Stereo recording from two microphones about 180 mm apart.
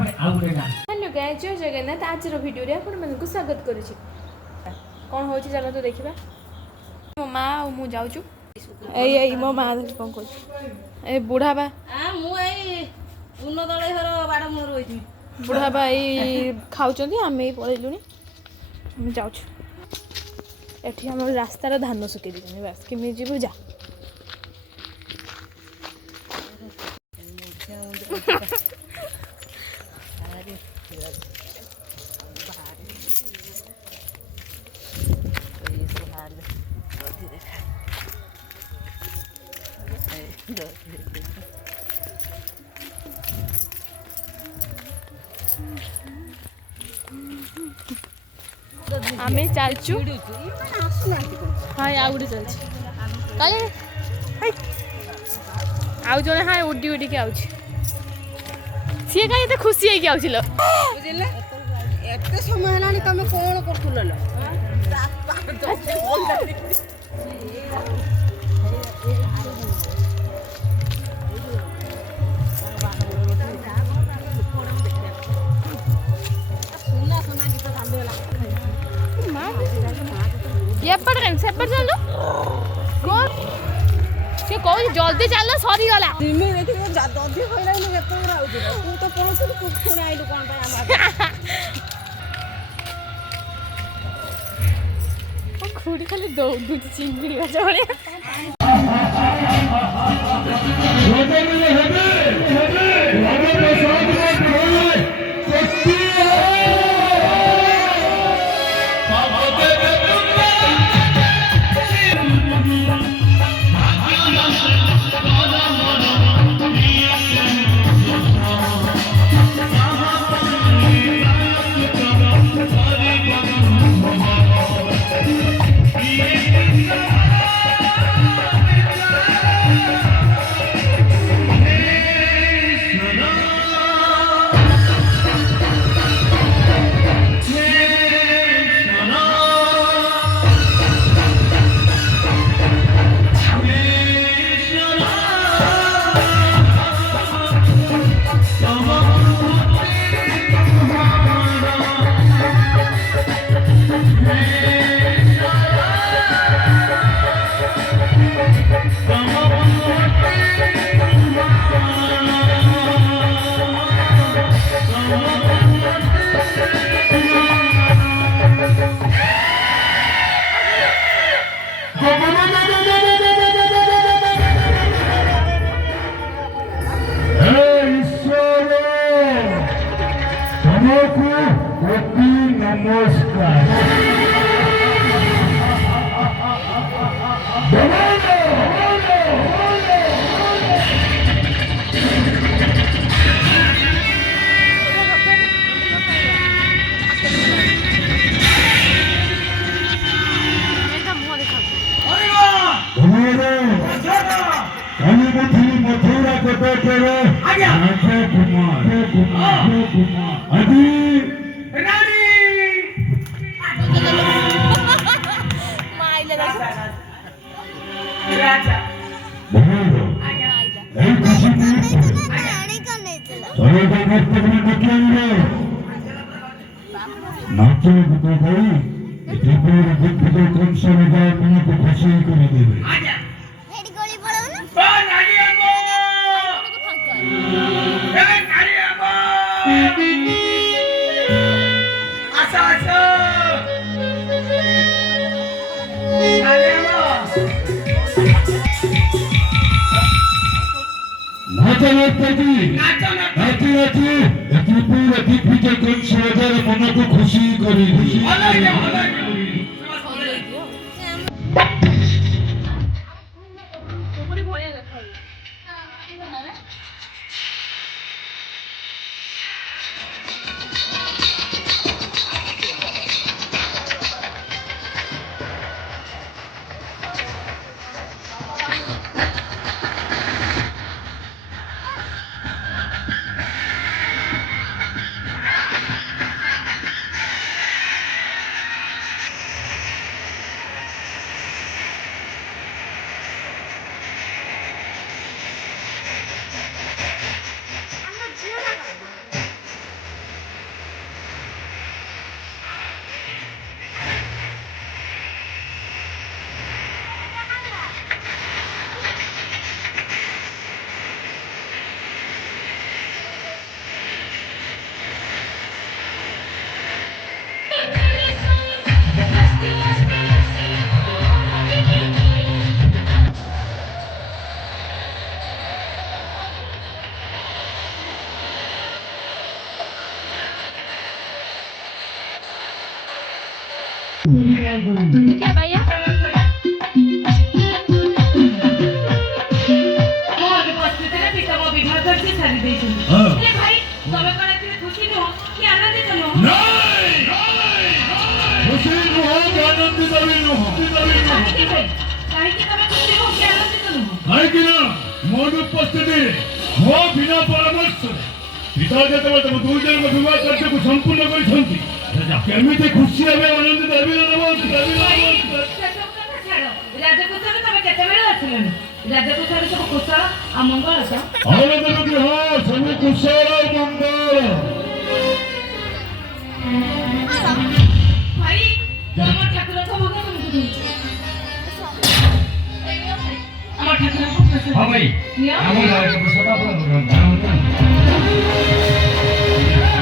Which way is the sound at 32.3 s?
35° right (ahead or behind).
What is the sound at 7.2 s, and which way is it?
A woman's voice, centre (ahead or behind).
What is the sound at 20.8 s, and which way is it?
Speech, 25° right (ahead or behind).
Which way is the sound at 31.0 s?
30° right (ahead or behind).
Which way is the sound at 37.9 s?
10° right (ahead or behind).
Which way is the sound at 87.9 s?
45° left (ahead or behind).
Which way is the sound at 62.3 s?
55° right (ahead or behind).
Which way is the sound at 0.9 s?
5° right (ahead or behind).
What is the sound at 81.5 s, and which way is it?
Speech, centre (ahead or behind).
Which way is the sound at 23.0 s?
25° right (ahead or behind).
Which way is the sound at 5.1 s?
10° right (ahead or behind).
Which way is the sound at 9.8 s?
30° right (ahead or behind).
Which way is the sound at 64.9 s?
65° right (ahead or behind).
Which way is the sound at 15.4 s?
Centre (ahead or behind).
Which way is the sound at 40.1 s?
15° right (ahead or behind).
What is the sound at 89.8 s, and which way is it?
Speech, 60° left (ahead or behind).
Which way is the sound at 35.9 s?
5° right (ahead or behind).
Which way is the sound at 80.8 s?
10° left (ahead or behind).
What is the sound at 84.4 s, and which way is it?
Speech, 5° left (ahead or behind).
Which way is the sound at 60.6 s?
25° right (ahead or behind).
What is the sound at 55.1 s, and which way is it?
Music, 25° right (ahead or behind).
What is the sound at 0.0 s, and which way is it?
Dog, 20° left (ahead or behind).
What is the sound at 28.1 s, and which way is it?
Speech, 10° left (ahead or behind).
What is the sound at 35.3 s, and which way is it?
Horse, 5° left (ahead or behind).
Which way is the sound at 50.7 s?
60° right (ahead or behind).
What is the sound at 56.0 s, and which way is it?
Speech, 10° right (ahead or behind).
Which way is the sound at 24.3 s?
Centre (ahead or behind).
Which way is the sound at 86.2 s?
60° left (ahead or behind).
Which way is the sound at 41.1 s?
15° right (ahead or behind).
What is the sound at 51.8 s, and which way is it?
A woman's voice, 20° right (ahead or behind).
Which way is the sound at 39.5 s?
20° right (ahead or behind).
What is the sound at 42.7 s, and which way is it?
Music, 20° right (ahead or behind).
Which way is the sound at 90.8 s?
10° right (ahead or behind).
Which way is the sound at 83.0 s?
15° left (ahead or behind).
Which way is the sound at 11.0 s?
5° right (ahead or behind).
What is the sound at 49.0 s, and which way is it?
Speech, centre (ahead or behind).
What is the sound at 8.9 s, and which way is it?
A woman's voice, 20° right (ahead or behind).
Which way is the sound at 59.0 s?
5° right (ahead or behind).